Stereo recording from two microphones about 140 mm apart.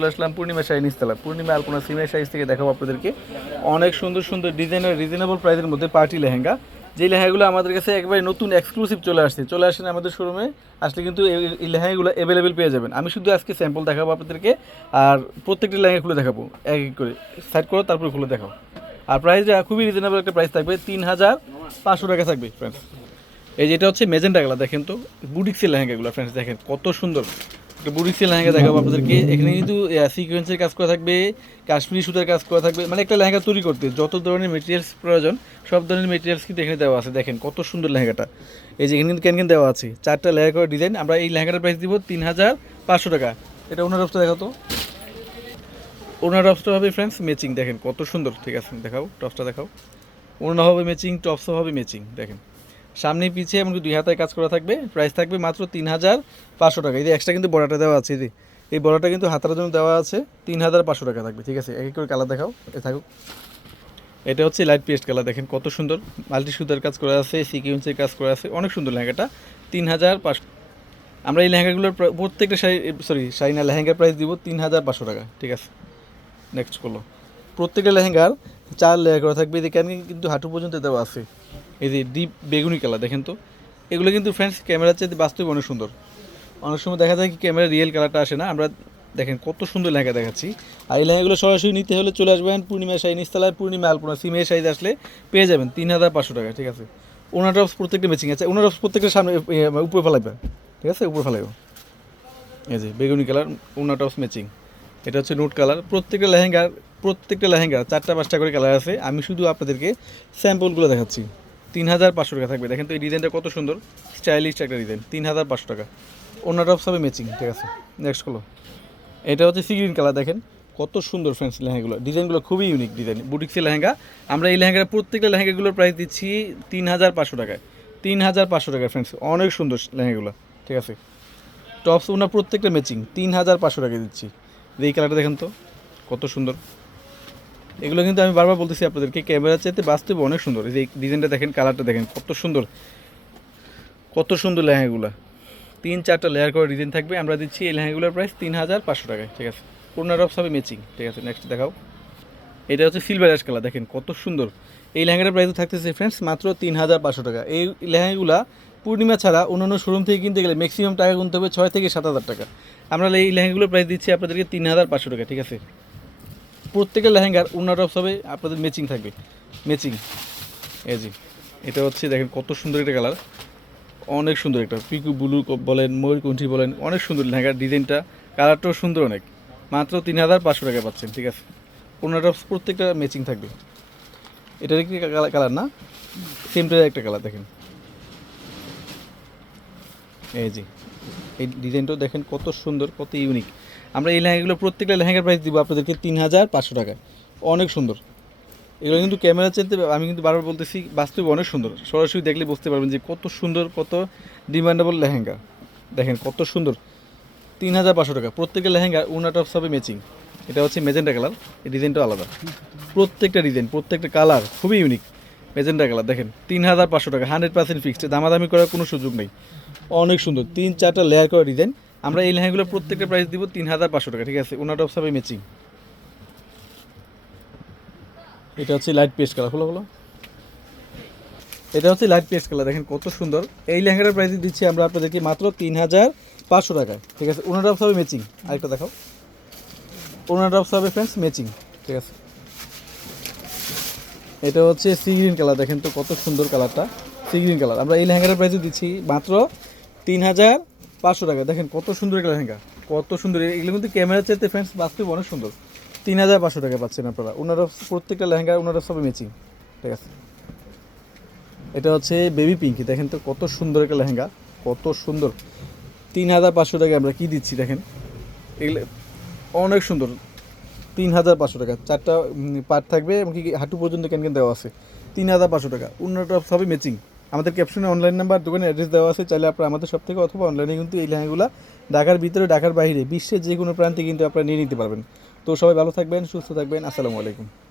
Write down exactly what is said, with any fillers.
আসলাম পূর্ণিমা শাড়ি নিচতলা পূর্ণিমা আলপনা সিমের শাড়ি থেকে দেখাবো আপনাদেরকে অনেক সুন্দর সুন্দর ডিজাইনের রিজনেবল প্রাইসের মধ্যে পার্টি লেহেঙ্গা যে লেহেঙ্গাগুলো আমাদের কাছে একবারে নতুন এক্সক্লুসিভ চলে আসছে চলে আসেন আমাদের শোরুমে আসলে কিন্তু এই লেহেঙ্গাগুলো অ্যাভেলেবেল পেয়ে যাবেন আমি শুধু আজকে স্যাম্পল দেখাবো আপনাদেরকে আর প্রত্যেকটি লেহেঙ্গা খুলে দেখাবো এক এক করে সাইড করো তারপরে খুলে দেখাও আর প্রাইসটা খুবই রিজনেবল একটা প্রাইস থাকবে তিন হাজার পাঁচশো টাকা থাকবে ফ্রেন্ডস এই যেটা হচ্ছে মেজেন্টা কালার দেখেন তো বুটিক্সের লেহেঙ্গাগুলো ফ্রেন্ডস দেখেন কত সুন্দর একটা বুটিক্সের লেহেঙ্গা দেখাবো আপনাদেরকে এখানে কিন্তু সিকোয়েন্সের কাজ করা থাকবে কাশ্মীরি সুতার কাজ করা থাকবে মানে একটা লেহেঙ্গা তৈরি করতে যত ধরনের মেটেরিয়ালস প্রয়োজন সব ধরনের মেটেরিয়ালস কিন্তু এখানে দেওয়া আছে দেখেন কত সুন্দর লেহেঙ্গাটা এই যে এখানে কিন্তু ক্যান ক্যান দেওয়া আছে চারটা লেহেঙ্গা করা ডিজাইন আমরা এই লেহেঙ্গাটার প্রাইস দিব তিন হাজার পাঁচশো টাকা এটা ওনার টপসটা দেখাও তো ওনার টপসটা হবে ফ্রেন্ডস ম্যাচিং দেখেন কত সুন্দর ঠিক আছে দেখাও টপসটা দেখাও ওনার হবে ম্যাচিং টপসও হবে ম্যাচিং দেখেন সামনে পিছিয়ে এমনকি দুই হাতায় কাজ করা থাকবে প্রাইস থাকবে মাত্র তিন হাজার পাঁচশো টাকা এই যে এক্সট্রা কিন্তু বড়াটা দেওয়া আছে এই এই বড়াটা কিন্তু হাতার জন্য দেওয়া আছে তিন হাজার পাঁচশো টাকা থাকবে ঠিক আছে এক এক করে কালার দেখাও এ থাকুক এটা হচ্ছে লাইট পেস্ট কালার দেখেন কত সুন্দর মাল্টি সুতার কাজ করা আছে সিকোয়েন্সের কাজ করা আছে অনেক সুন্দর লেহেঙ্গাটা তিন হাজার পাঁচশো আমরা এই লেহেঙ্গাগুলোর প্রত্যেকটা শাড়ি সরি শাড়ি না লেহেঙ্গার প্রাইস দিব তিন হাজার পাঁচশো টাকা ঠিক আছে নেক্সট করলো প্রত্যেকটা লেহেঙ্গার চার লেয়ার করা থাকবে এদিকে কিন্তু হাঁটু পর্যন্ত দেওয়া আছে এই যে ডিপ বেগুনি কালার দেখেন তো এগুলো কিন্তু ফ্রেন্ডস ক্যামেরার চাইতে বাস্তবে অনেক সুন্দর অনেক সময় দেখা যায় কি ক্যামেরা রিয়েল কালারটা আসে না আমরা দেখেন কত সুন্দর লেহেঙ্গা দেখাচ্ছি আর এই লেহেঙ্গাগুলো সরাসরি নিতে হলে চলে আসবেন পূর্ণিমা শাড়ি নিচতলায় পূর্ণিমা আলপনা সিমের শাড়ি আসলে পেয়ে যাবেন তিন হাজার পাঁচশো টাকা ঠিক আছে ওনার টপস প্রত্যেকটা ম্যাচিং আছে ওনার টপস প্রত্যেকটা সামনে উপরে ফেলাইবে ঠিক আছে উপরে ফেলাইব এই যে বেগুনি কালার ওনার টপস ম্যাচিং এটা হচ্ছে নোট কালার প্রত্যেকটা লেহেঙ্গার প্রত্যেকটা লেহেঙ্গার চারটা পাঁচটা করে কালার আছে আমি শুধু আপনাদেরকে স্যাম্পলগুলো দেখাচ্ছি তিন হাজার পাঁচশো টাকা থাকবে দেখেন তো এই ডিজাইনটা কত সুন্দর স্টাইলিশ একটা ডিজাইন তিন হাজার পাঁচশো টাকা ওনার টপস হবে ম্যাচিং ঠিক আছে নেক্সট হলো এটা হচ্ছে সি গ্রিন কালার দেখেন কত সুন্দর ফ্রেন্ডস লেহেঙ্গাগুলো ডিজাইনগুলো খুবই ইউনিক ডিজাইন বুটিক্সের লেহেঙ্গা আমরা এই লেহেঙ্গার প্রত্যেকটা লেহেঙ্গাগুলোর প্রাইস দিচ্ছি তিন হাজার পাঁচশো টাকায় তিন হাজার পাঁচশো টাকা ফ্রেন্ডস অনেক সুন্দর লেহেঙ্গাগুলো ঠিক আছে টপস ওনার প্রত্যেকটা ম্যাচিং তিন হাজার পাঁচশো টাকা দিচ্ছি এই কালারটা দেখেন তো কত সুন্দর এগুলো কিন্তু আমি বারবার বলতেছি আপনাদেরকে ক্যামেরার চাইতে বাস্তবে অনেক সুন্দর এই যে ডিজাইনটা দেখেন কালারটা দেখেন কত সুন্দর কত সুন্দর লেহেঙ্গাগুলো তিন চারটা লেয়ার করে ডিজাইন থাকবে আমরা দিচ্ছি এই লেহেঙ্গাগুলোর প্রাইস তিন হাজার পাঁচশো টাকায় ঠিক আছে ওনার টপস হবে ম্যাচিং ঠিক আছে নেক্সট দেখাও এটা হচ্ছে সিলভার অ্যাশ কালার দেখেন কত সুন্দর এই লেহেঙ্গাটার প্রাইস থাকতেছে ফ্রেন্ডস মাত্র তিন হাজার পাঁচশো টাকা এই লেহেঙ্গাগুলো পূর্ণিমা ছাড়া অন্যান্য শোরুম থেকে কিনতে গেলে ম্যাক্সিমাম টাকা গুনতে হবে ছয় থেকে সাত হাজার টাকা আমরা এই লেহেঙ্গাগুলোর প্রাইস দিচ্ছি আপনাদেরকে তিন হাজার পাঁচশো টাকা ঠিক আছে প্রত্যেকটা লেহেঙ্গার ওনার টপস হবে আপনাদের ম্যাচিং থাকবে ম্যাচিং এই জি এটা হচ্ছে দেখেন কত সুন্দর একটা কালার অনেক সুন্দর একটা পিকু ব্লু বলেন ময়ূরকণ্ঠী বলেন অনেক সুন্দর লেহেঙ্গার ডিজাইনটা কালারটাও সুন্দর অনেক মাত্র তিন হাজার পাঁচশো টাকা পাচ্ছেন ঠিক আছে ওনার টপস প্রত্যেকটা ম্যাচিং থাকবে এটার কি কালার না সেমটার একটা কালার দেখেন এই জি এই ডিজাইনটাও দেখেন কত সুন্দর কত ইউনিক আমরা এই লেহেঙ্গাগুলো প্রত্যেকটা লেহেঙ্গার প্রাইস দিব আপনাদেরকে তিন হাজার পাঁচশো টাকায় অনেক সুন্দর এগুলো কিন্তু ক্যামেরা চাইতে আমি কিন্তু বারবার বলতেছি বাস্তবে অনেক সুন্দর সরাসরি দেখলে বুঝতে পারবেন যে কত সুন্দর কত ডিমান্ডেবল লেহেঙ্গা দেখেন কত সুন্দর তিন হাজার পাঁচশো টাকা প্রত্যেকটা লেহেঙ্গা ওনার টপস হবে ম্যাচিং এটা হচ্ছে মেজেন্টা কালার এই ডিজাইনটাও আলাদা প্রত্যেকটা ডিজাইন প্রত্যেকটা কালার খুবই ইউনিক মেজেন্টা কালার দেখেন তিন হাজার পাঁচশো টাকা হান্ড্রেড পার্সেন্ট ফিক্সড দামাদামি করার কোনো সুযোগ নেই অনেক সুন্দর তিন চারটা লেয়ার করা ডিজাইন আমরা এই লেহেঙ্গাগুলো প্রত্যেকটা প্রাইস দিব তিন হাজার পাঁচশো টাকা ঠিক আছে ওনার টপস হবে ম্যাচিং এটা হচ্ছে লাইট পেস্ট কালার হলো হলো এটা হচ্ছে লাইট পেস্ট কালার দেখেন কত সুন্দর এই লেহেঙ্গাটার প্রাইস দিচ্ছি আমরা আপনাদেরকে মাত্র তিন হাজার পাঁচশো টাকায় ঠিক আছে ওনার টপস হবে ম্যাচিং আরেকটা দেখাও ওনার টপস হবে ফ্রেন্ডস ম্যাচিং ঠিক আছে এটা হচ্ছে সি গ্রিন কালার দেখেন তো কত সুন্দর কালারটা সি গ্রিন কালার আমরা এই লেহেঙ্গাটার প্রাইস দিচ্ছি মাত্র তিন হাজার পাঁচশো টাকা দেখেন কত সুন্দর একটা লেহেঙ্গা কত সুন্দর এগুলো কিন্তু ক্যামেরার চাইতে ফ্রেন্ডস বাস্তবে অনেক সুন্দর তিন হাজার পাঁচশো টাকা পাচ্ছেন আপনারা ওনারা প্রত্যেকটা লেহেঙ্গা ওনারা সবই ম্যাচিং ঠিক আছে এটা হচ্ছে বেবি পিঙ্ক দেখেন তো কত সুন্দর একটা লেহেঙ্গা কত সুন্দর তিন হাজার পাঁচশো টাকা আমরা কী দিচ্ছি দেখেন এগুলো অনেক সুন্দর তিন হাজার পাঁচশো টাকা চারটা পার্ট থাকবে এবং কি হাঁটু পর্যন্ত ক্যান ক্যান দেওয়া আছে তিন হাজার পাঁচশো টাকা ওনারা সবই ম্যাচিং আমাদের ক্যাপশনে অনলাইন নাম্বার দোকানের অ্যাড্রেস দেওয়া আছে চাইলে আপনারা আমাদের সব থেকে অথবা অনলাইনে কিন্তু এই লেহেঙ্গাগুলো ঢাকার ভিতরে ঢাকার বাইরে বিশ্বের যে কোনো প্রান্তে কিন্তু আপনারা নিয়ে নিতে পারবেন তো সবাই ভালো থাকবেন সুস্থ থাকবেন আসসালামু আলাইকুম।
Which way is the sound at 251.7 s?
25° left (ahead or behind).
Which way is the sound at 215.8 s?
20° left (ahead or behind).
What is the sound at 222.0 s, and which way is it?
A man's voice, 20° left (ahead or behind).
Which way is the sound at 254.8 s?
35° left (ahead or behind).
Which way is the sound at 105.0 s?
25° left (ahead or behind).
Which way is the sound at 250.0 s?
65° left (ahead or behind).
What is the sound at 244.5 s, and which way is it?
Speech, 30° left (ahead or behind).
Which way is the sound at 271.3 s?
35° left (ahead or behind).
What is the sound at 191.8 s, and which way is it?
Speech, 35° left (ahead or behind).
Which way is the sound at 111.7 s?
20° left (ahead or behind).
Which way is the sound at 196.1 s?
65° left (ahead or behind).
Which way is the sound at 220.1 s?
90° left.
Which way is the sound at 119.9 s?
15° left (ahead or behind).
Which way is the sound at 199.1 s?
30° left (ahead or behind).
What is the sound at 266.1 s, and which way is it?
Speech, 40° left (ahead or behind).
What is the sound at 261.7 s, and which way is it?
Speech, 25° left (ahead or behind).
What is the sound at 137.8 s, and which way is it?
Speech, 30° left (ahead or behind).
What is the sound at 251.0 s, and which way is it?
Speech, 40° left (ahead or behind).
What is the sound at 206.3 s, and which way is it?
Speech, 30° left (ahead or behind).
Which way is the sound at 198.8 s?
45° left (ahead or behind).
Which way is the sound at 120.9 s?
80° left.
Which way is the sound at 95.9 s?
15° left (ahead or behind).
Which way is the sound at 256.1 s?
20° left (ahead or behind).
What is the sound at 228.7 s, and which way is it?
Speech, 35° left (ahead or behind).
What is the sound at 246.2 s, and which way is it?
Speech, 35° left (ahead or behind).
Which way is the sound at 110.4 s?
50° left (ahead or behind).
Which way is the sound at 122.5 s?
20° left (ahead or behind).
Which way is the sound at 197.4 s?
65° left (ahead or behind).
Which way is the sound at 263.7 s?
25° left (ahead or behind).